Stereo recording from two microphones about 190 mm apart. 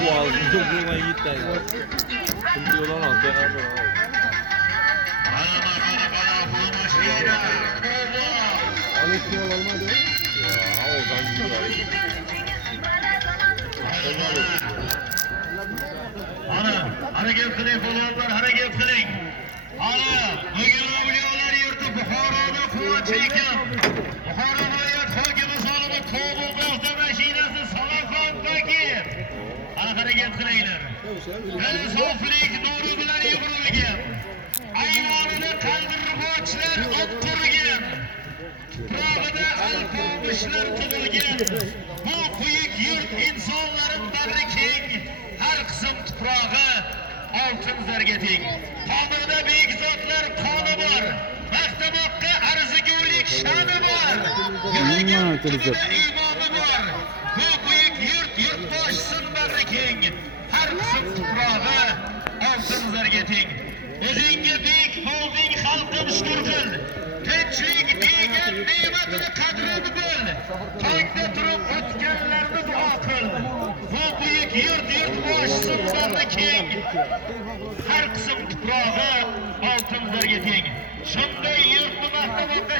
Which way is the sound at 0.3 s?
50° right (ahead or behind).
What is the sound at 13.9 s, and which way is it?
Speech, 50° right (ahead or behind).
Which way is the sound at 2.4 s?
55° right (ahead or behind).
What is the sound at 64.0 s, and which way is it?
Speech, 55° right (ahead or behind).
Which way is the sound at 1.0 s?
45° right (ahead or behind).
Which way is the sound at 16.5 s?
55° right (ahead or behind).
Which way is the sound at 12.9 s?
50° right (ahead or behind).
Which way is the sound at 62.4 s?
65° right (ahead or behind).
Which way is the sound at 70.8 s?
55° right (ahead or behind).